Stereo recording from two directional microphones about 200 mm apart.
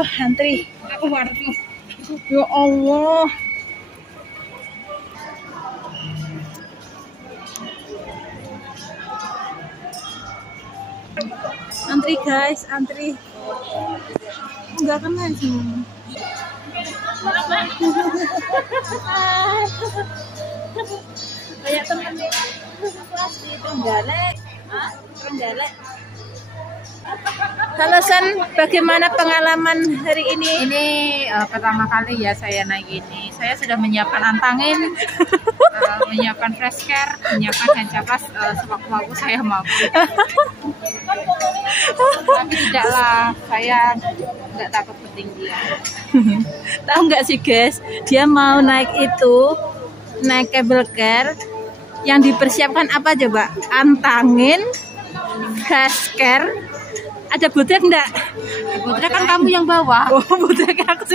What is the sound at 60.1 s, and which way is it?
Speech, 15° right (ahead or behind).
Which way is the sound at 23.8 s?
20° right (ahead or behind).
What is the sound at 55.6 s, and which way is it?
A woman's voice, 5° left (ahead or behind).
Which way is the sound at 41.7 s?
10° right (ahead or behind).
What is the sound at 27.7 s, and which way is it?
A woman's voice, 15° right (ahead or behind).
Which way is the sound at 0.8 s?
45° left (ahead or behind).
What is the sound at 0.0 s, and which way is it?
A woman's voice, 5° left (ahead or behind).